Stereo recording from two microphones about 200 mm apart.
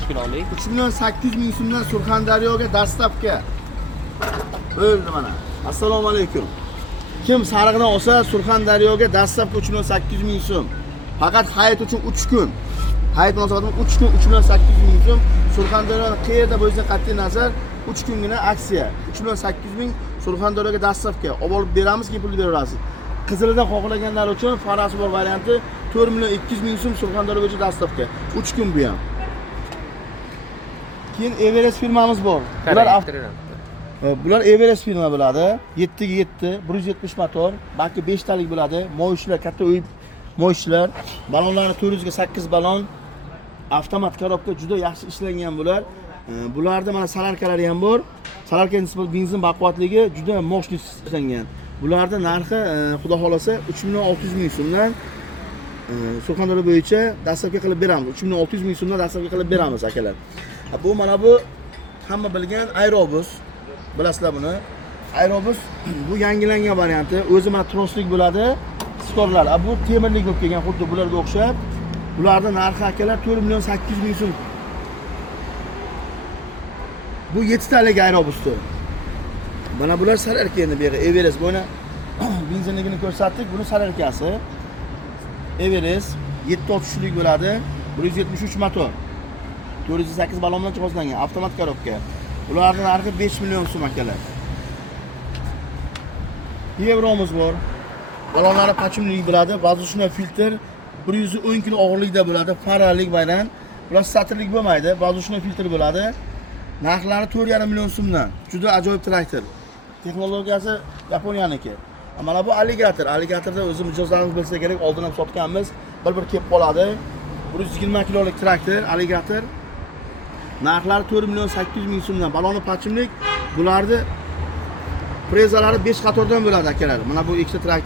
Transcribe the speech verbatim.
uch million sakkiz yuz ming so'mdan Surxondaryoga dastlabga. O'ldi mana. Assalomu alaykum. Kim sariqdan olsa Surxondaryoga dastlabga uch million sakkiz yuz ming so'm. Faqat hayit uchun uch kun. Hayit munosabati uch kun uch million sakkiz yuz ming so'm. Surxondaryoda qayerda bo'lsa qat'iy nazar uch kungina aksiya. uch million sakkiz yuz ming Surxondaryoga dastlabga olib olib beramiz, ki pul berasiz. Qizilidan xohlaganlar uchun farasi bor varianti to'rt million ikki yuz ming so'm Surxondaryo bo'yicha dastlabga. uch kun bu ham. Keyin Everest firmamiz bor. Bular Bular Everest firma bo'ladi. yetti ga yetti, bir yuz yetmish motor, balki besh talik bo'ladi. Moyishlar, katta uy moyishlar, balonlari to'rt yuz ga sakkiz balon, avtomat korobka juda yaxshi ishlangan bular. Bularda mana salarkalari ham bor. Salarka nisbatan benzin baquvvatligi juda moshli ishlangan. Bularda narxi xudo xolasa uch million olti yuz ming so'mdan Surxondaryo bo'yicha dastlabga qilib beramiz. uch million olti yuz ming so'mdan dastlabga qilib beramiz akalar. Bu mana bu hamma bilgan aerobus. Bilasizlar buni. Aerobus bu yangilangan varianti. O'zi mana troslik bo'ladi. Storlar. Bu temirlik bo'lib kelgan, xuddi bularga o'xshab. Bularning narxi akalar to'rt million sakkiz yuz ming so'm. Bu yetti talik aerobusdir. Mana bular salarka endi bu yerga Everest bo'yna benzinligini ko'rsatdik. Buni salarkasi. Everest yetti otishlik bo'ladi. bir yuz yetmish uch motor. to'rt yuz sakkiz balondan jihozlangan avtomat korobka. Ularning narxi besh million so'm akalar. Yevromiz bor. Balonlari pachimlik bo'ladi. Воздушный filtr bir yuz o'n kilo og'irlikda bo'ladi. Faralik variant. Bular satrlik bo'lmaydi. Воздушный filtr bo'ladi. Narxlari to'rt yarim million so'mdan. Juda ajoyib traktor. Texnologiyasi Yaponiyaniki. Mana bu alligator. Alligatorda o'zi mijozlarimiz bilsa kerak, oldin ham sotganmiz. Bir-bir kelib qoladi. bir yuz yigirma kilolik traktor, alligator. Narxlari to'rt million sakkiz yuz ming so'mdan. Baloni pachimlik. Bularni frezalari besh qatordan bo'ladi akalar. Mana bu ikkita traktor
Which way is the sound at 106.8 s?
50° right (ahead or behind).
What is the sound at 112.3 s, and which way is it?
Speech, 40° right (ahead or behind).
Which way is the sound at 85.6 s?
25° right (ahead or behind).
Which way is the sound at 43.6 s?
40° right (ahead or behind).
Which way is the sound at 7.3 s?
25° right (ahead or behind).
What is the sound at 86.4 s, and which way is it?
Speech, 45° right (ahead or behind).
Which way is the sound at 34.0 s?
50° right (ahead or behind).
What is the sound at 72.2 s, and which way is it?
Speech, 45° right (ahead or behind).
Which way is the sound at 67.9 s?
30° right (ahead or behind).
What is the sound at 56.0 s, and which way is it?
Speech, 45° right (ahead or behind).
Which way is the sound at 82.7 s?
25° right (ahead or behind).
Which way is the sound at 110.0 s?
30° right (ahead or behind).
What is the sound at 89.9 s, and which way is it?
Speech, 30° right (ahead or behind).